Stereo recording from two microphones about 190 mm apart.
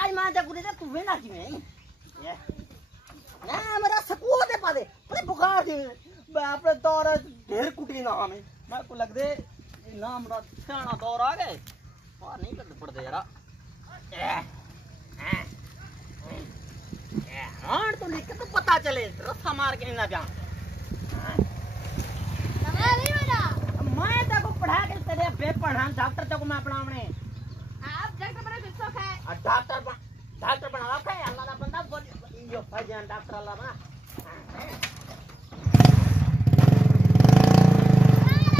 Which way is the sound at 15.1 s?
Centre (ahead or behind).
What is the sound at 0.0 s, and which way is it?
Speech, 5° left (ahead or behind).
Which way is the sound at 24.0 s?
10° left (ahead or behind).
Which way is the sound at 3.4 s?
15° left (ahead or behind).